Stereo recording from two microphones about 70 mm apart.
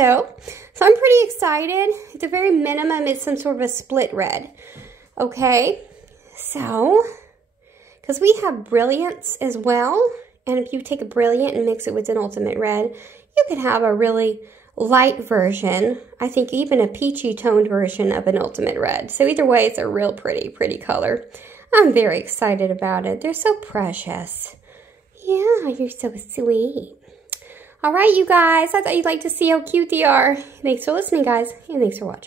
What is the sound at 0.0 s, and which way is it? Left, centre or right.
A woman's voice, right.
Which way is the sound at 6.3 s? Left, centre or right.
Right.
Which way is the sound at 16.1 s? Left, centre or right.
Right.